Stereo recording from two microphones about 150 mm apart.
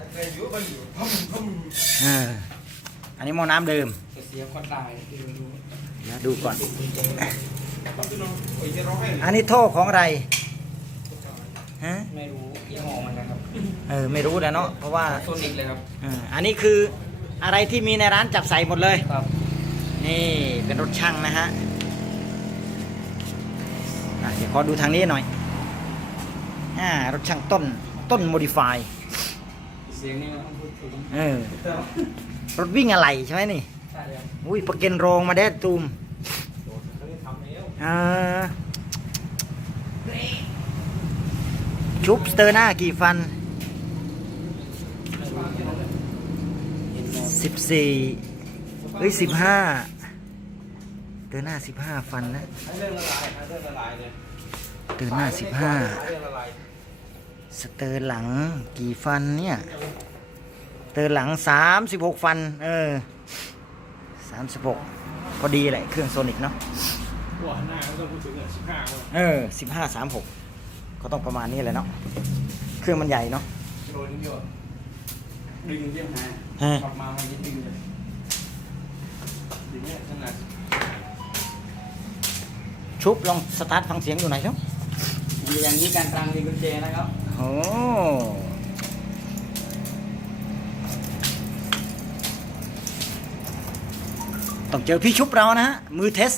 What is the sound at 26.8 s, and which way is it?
A man's voice, centre (ahead or behind).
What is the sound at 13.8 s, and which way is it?
Speech, centre (ahead or behind).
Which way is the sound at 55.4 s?
5° left (ahead or behind).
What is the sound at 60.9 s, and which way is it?
Speech, 5° left (ahead or behind).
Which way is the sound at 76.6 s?
5° left (ahead or behind).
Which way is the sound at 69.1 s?
10° left (ahead or behind).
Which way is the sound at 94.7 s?
Centre (ahead or behind).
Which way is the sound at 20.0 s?
Centre (ahead or behind).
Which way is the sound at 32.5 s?
10° right (ahead or behind).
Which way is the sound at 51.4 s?
10° left (ahead or behind).